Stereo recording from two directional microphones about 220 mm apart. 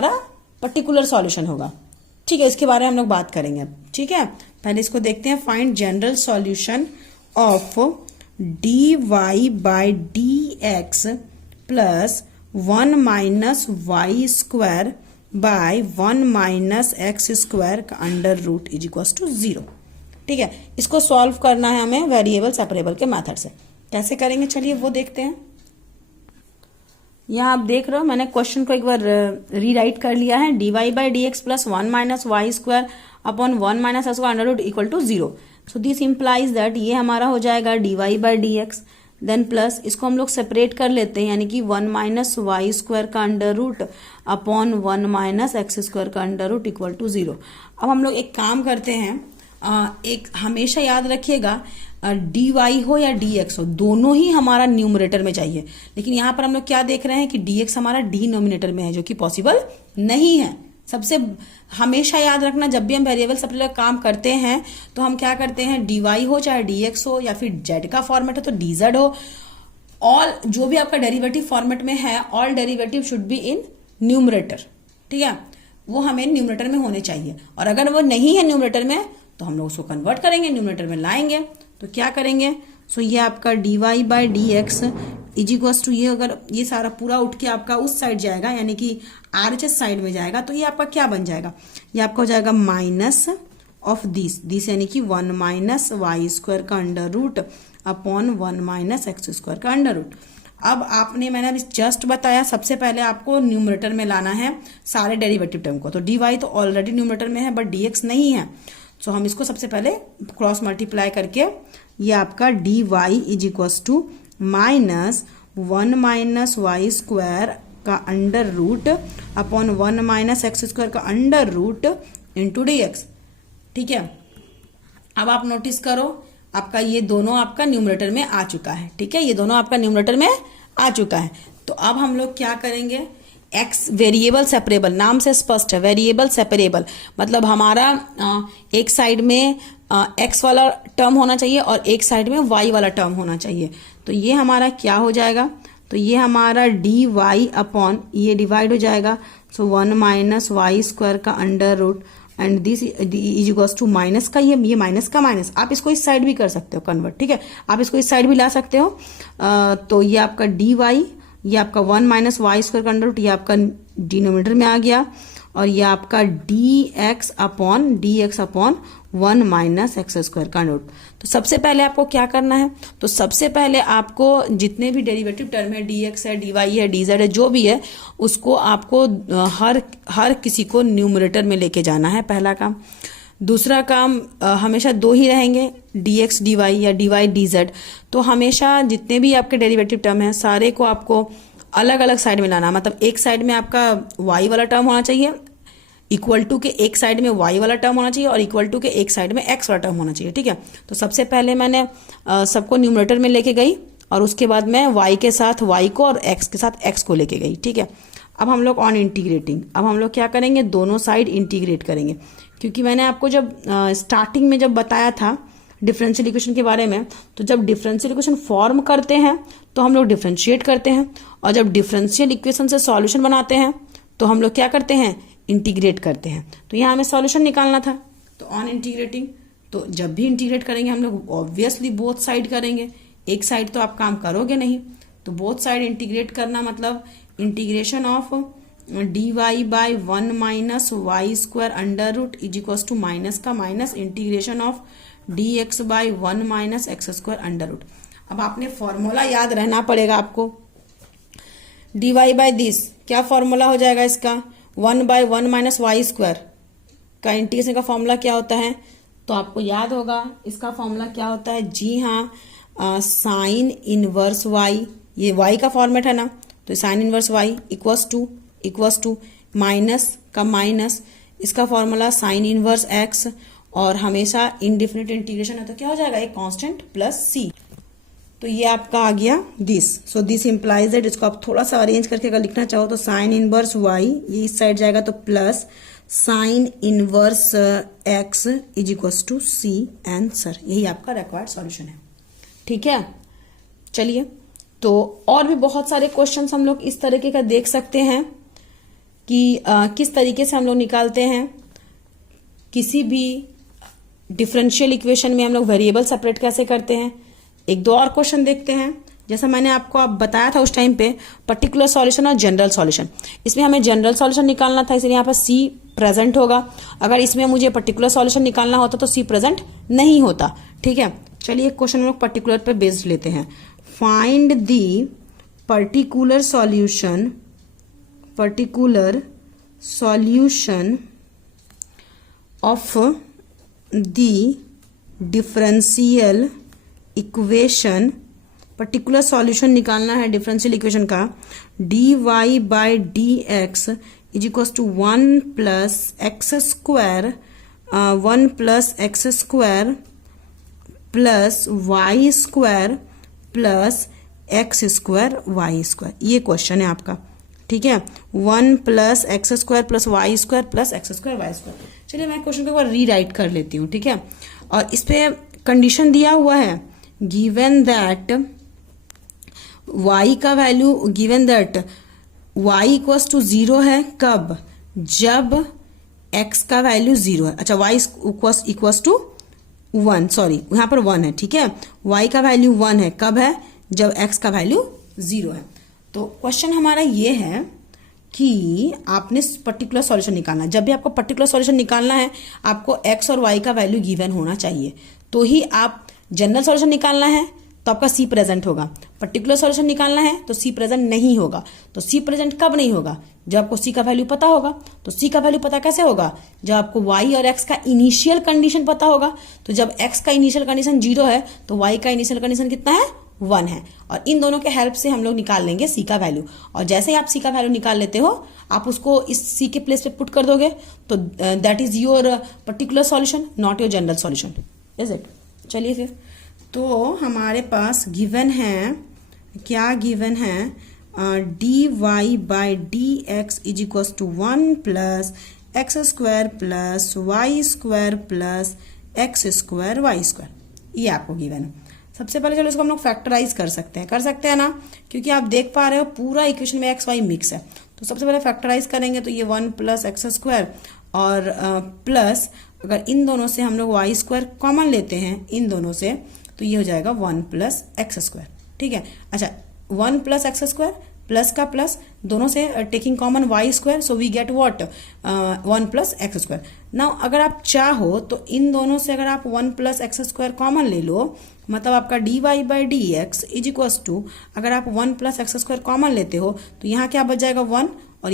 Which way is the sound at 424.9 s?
20° left (ahead or behind).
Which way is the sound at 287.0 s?
50° left (ahead or behind).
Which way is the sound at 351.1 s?
50° left (ahead or behind).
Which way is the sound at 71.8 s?
40° left (ahead or behind).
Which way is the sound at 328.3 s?
40° left (ahead or behind).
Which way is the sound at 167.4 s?
40° left (ahead or behind).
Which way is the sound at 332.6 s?
45° left (ahead or behind).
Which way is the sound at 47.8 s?
10° left (ahead or behind).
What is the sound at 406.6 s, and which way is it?
A woman's voice, 35° left (ahead or behind).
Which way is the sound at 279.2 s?
45° left (ahead or behind).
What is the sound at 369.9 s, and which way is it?
A woman's voice, 50° left (ahead or behind).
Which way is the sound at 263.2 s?
35° left (ahead or behind).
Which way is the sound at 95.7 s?
45° left (ahead or behind).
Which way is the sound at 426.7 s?
40° left (ahead or behind).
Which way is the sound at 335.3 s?
50° left (ahead or behind).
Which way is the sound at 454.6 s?
40° left (ahead or behind).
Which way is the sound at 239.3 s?
40° left (ahead or behind).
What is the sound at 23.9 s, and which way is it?
Speech, 30° left (ahead or behind).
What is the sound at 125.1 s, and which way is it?
A woman's voice, 40° left (ahead or behind).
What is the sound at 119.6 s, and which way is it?
A woman's voice, 45° left (ahead or behind).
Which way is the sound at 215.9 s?
35° left (ahead or behind).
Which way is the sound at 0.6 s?
25° left (ahead or behind).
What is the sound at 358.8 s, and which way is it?
A woman's voice, 50° left (ahead or behind).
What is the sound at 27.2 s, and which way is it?
A woman's voice, 15° left (ahead or behind).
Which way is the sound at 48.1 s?
25° left (ahead or behind).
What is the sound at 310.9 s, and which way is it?
A woman's voice, 45° left (ahead or behind).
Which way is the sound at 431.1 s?
45° left (ahead or behind).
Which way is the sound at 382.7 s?
50° left (ahead or behind).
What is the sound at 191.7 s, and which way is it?
Speech, 40° left (ahead or behind).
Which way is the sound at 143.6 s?
35° left (ahead or behind).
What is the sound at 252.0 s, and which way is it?
A woman's voice, 35° left (ahead or behind).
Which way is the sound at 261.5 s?
35° left (ahead or behind).